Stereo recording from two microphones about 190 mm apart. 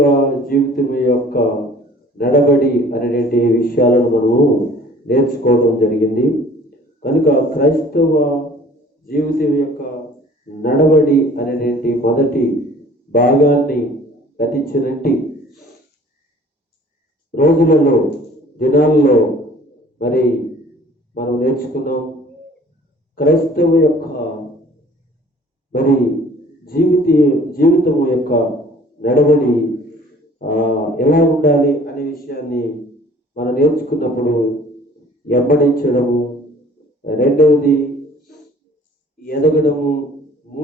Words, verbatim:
జీవితం యొక్క నడబడి అనేటువంటి విషయాలను మనము నేర్చుకోవడం జరిగింది. కనుక క్రైస్తవ జీవితం యొక్క నడబడి అనేటువంటి మొదటి భాగాన్ని గతించినట్టి రోజులలో దినాల్లో మరి మనం నేర్చుకున్నాం. క్రైస్తవ యొక్క మరి జీవిత జీవితం యొక్క నడవడి ఎలా ఉండాలి అనే విషయాన్ని మనం నేర్చుకున్నప్పుడు వెంబడించడము, రెండవది ఎదగడము,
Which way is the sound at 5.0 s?
50° left (ahead or behind).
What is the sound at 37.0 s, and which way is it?
A man's voice, 50° left (ahead or behind).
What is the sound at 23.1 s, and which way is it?
A man's voice, 50° left (ahead or behind).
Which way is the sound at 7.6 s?
50° left (ahead or behind).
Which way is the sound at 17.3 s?
50° left (ahead or behind).